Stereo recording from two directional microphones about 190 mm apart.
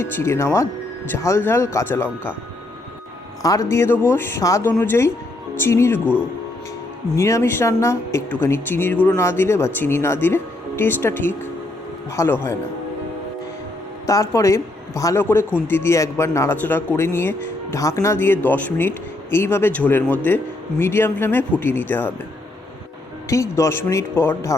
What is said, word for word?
চিড়ে নেওয়া ঝাল ঝাল কাঁচা লঙ্কা, আর দিয়ে দেবো স্বাদ অনুযায়ী চিনির গুঁড়ো। নিরামিষ রান্না একটুখানি চিনির গুঁড়ো না দিলে বা চিনি না দিলে টেস্টটা ঠিক ভালো হয় না। তারপরে ভালো করে খুন্তি দিয়ে একবার নাড়াচাড়া করে নিয়ে ঢাকনা দিয়ে দশ মিনিট এইভাবে ঝোলের মধ্যে মিডিয়াম ফ্লেমে ফুটিয়ে নিতে হবে। ঠিক দশ মিনিট পর ঢাক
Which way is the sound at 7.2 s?
15° left (ahead or behind).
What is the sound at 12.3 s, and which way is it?
A man's voice, 10° left (ahead or behind).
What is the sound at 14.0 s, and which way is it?
A man's voice, 15° left (ahead or behind).